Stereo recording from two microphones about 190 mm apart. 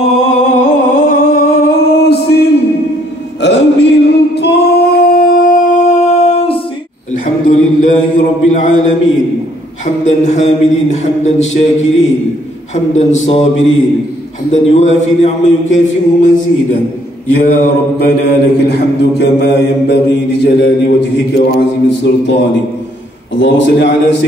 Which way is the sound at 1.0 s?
50° left (ahead or behind).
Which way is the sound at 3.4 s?
65° left (ahead or behind).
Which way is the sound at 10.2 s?
35° left (ahead or behind).